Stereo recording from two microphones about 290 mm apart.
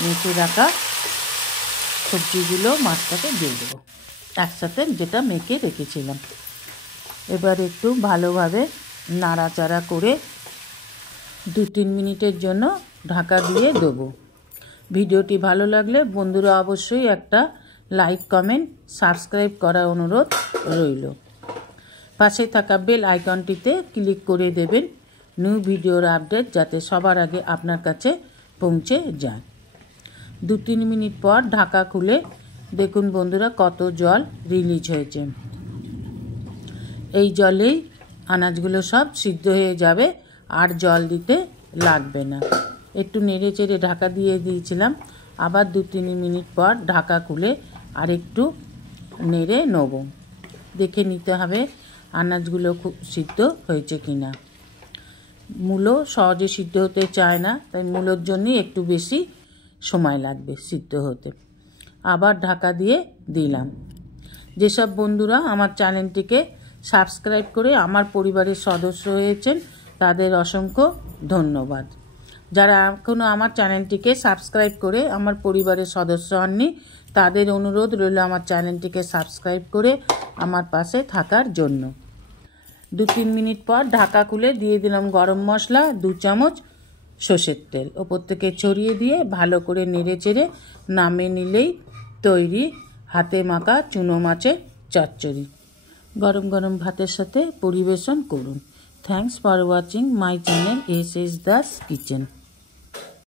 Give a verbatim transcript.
মেখে রাখা সবজিগুলো মাছটাকে দিয়ে দেবো একসাথে, যেটা মেখে রেখেছিলাম। এবার একটু ভালোভাবে নাড়াচাড়া করে দু তিন মিনিটের জন্য ঢাকা দিয়ে দেবো। ভিডিওটি ভালো লাগলে বন্ধুরা অবশ্যই একটা লাইক, কমেন্ট, সাবস্ক্রাইব করার অনুরোধ রইল। পাশে থাকা বেল আইকনটিতে ক্লিক করে দেবেন নিউ ভিডিওর আপডেট যাতে সবার আগে আপনার কাছে পৌঁছে যায়। দু তিন মিনিট পর ঢাকা খুলে দেখুন বন্ধুরা কত জল রিলিজ হয়েছে। এই জলেই আনাজগুলো সব সিদ্ধ হয়ে যাবে, আর জল দিতে লাগবে না। একটু নেড়ে চেড়ে ঢাকা দিয়ে দিয়েছিলাম, আবার দু তিন মিনিট পর ঢাকা খুলে আর একটু নেড়ে নেব। দেখে নিতে হবে আনাজগুলো খুব সিদ্ধ হয়েছে কিনা। মূলো সহজে সিদ্ধ হতে চায় না, তাই মূলোর জন্যই একটু বেশি সময় লাগবে সিদ্ধ হতে। আবার ঢাকা দিয়ে দিলাম। যেসব বন্ধুরা আমার চ্যানেলটিকে সাবস্ক্রাইব করে আমার পরিবারের সদস্য হয়েছেন তাদের অসংখ্য ধন্যবাদ। যারা এখনও আমার চ্যানেলটিকে সাবস্ক্রাইব করে আমার পরিবারের সদস্য হননি তাদের অনুরোধ রইল আমার চ্যানেলটিকে সাবস্ক্রাইব করে আমার পাশে থাকার জন্য। দু তিন মিনিট পর ঢাকা খুলে দিয়ে দিলাম গরম মশলা, দু চামচ সর্ষের তেল ওপর থেকে ছড়িয়ে দিয়ে ভালো করে নেড়ে চেড়ে নামিয়ে নিলেই তৈরি হাতে মাখা চুনো মাছের চচ্চড়ি। গরম গরম ভাতের সাথে পরিবেশন করুন। Thanks for watching my channel S S Das kitchen.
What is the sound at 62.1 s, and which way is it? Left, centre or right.
A woman's voice, centre.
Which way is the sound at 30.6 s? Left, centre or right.
Centre.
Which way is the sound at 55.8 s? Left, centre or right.
Centre.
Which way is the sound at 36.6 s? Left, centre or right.
Centre.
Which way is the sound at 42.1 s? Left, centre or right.
Centre.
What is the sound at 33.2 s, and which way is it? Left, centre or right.
Speech, centre.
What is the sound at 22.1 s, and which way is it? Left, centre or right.
Speech, centre.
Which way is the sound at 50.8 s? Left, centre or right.
Centre.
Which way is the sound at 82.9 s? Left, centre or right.
Centre.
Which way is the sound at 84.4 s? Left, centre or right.
Centre.